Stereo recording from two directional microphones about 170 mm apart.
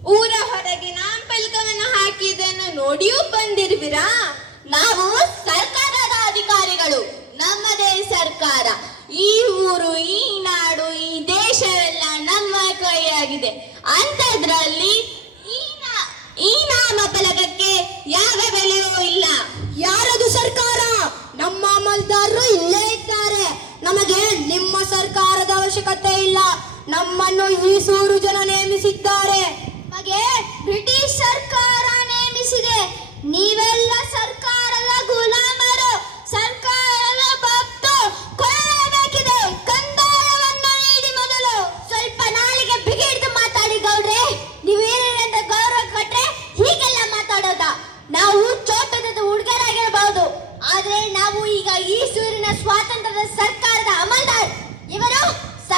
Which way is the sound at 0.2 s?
30° right (ahead or behind).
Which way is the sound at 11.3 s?
30° right (ahead or behind).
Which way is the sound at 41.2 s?
30° right (ahead or behind).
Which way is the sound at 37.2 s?
30° right (ahead or behind).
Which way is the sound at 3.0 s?
30° right (ahead or behind).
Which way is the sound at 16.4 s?
30° right (ahead or behind).